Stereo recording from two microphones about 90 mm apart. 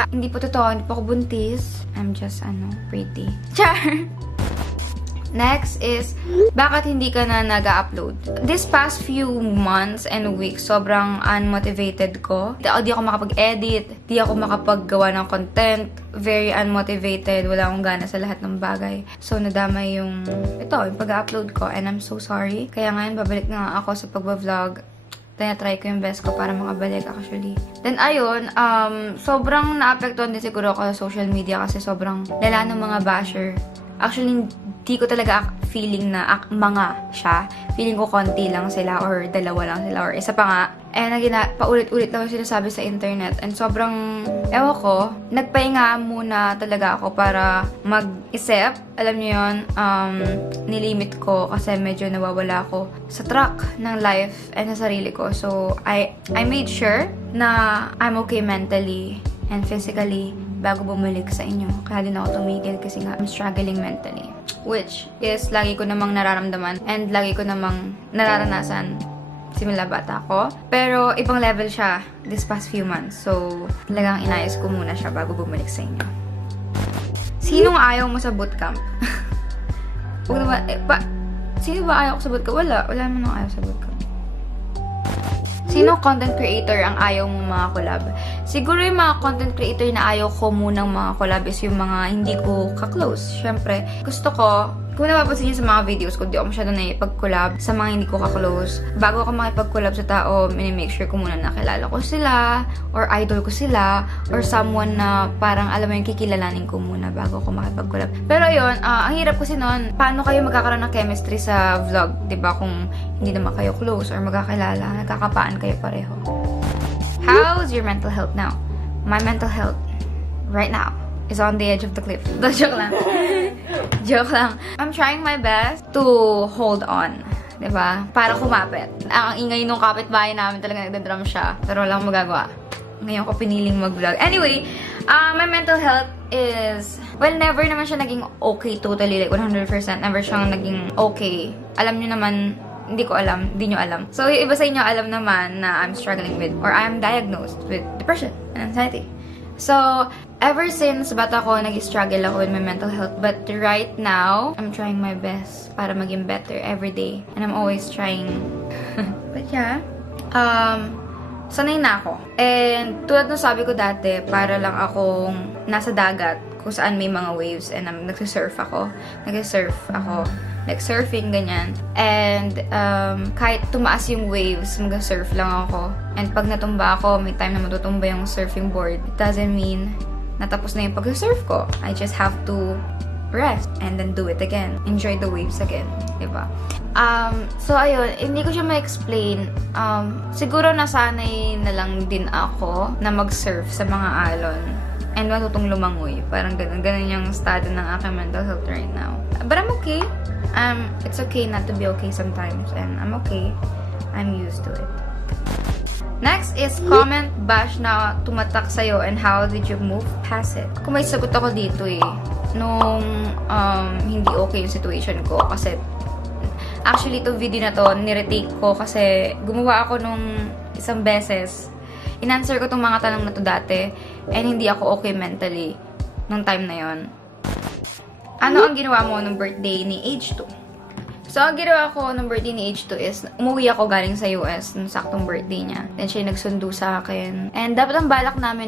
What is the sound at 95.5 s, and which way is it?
A woman's voice, 5° left (ahead or behind).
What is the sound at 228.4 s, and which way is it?
A woman's voice, 15° left (ahead or behind).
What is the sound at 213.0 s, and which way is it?
A woman's voice, 15° left (ahead or behind).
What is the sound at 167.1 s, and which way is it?
Speech, centre (ahead or behind).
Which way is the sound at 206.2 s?
5° left (ahead or behind).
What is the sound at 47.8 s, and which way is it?
A woman's voice, 5° left (ahead or behind).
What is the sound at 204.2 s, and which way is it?
A woman's voice, 10° left (ahead or behind).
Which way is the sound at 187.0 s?
10° left (ahead or behind).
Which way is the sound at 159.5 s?
5° left (ahead or behind).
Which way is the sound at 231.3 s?
5° left (ahead or behind).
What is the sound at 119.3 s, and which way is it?
A woman's voice, 5° left (ahead or behind).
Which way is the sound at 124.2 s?
5° left (ahead or behind).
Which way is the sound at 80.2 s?
5° left (ahead or behind).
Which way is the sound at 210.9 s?
5° left (ahead or behind).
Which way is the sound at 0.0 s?
5° left (ahead or behind).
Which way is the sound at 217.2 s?
5° left (ahead or behind).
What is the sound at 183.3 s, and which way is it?
Speech, 5° left (ahead or behind).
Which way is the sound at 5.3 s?
10° left (ahead or behind).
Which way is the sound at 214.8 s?
15° left (ahead or behind).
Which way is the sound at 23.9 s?
10° left (ahead or behind).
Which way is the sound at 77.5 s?
10° left (ahead or behind).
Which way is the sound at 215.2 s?
Centre (ahead or behind).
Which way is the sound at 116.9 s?
Centre (ahead or behind).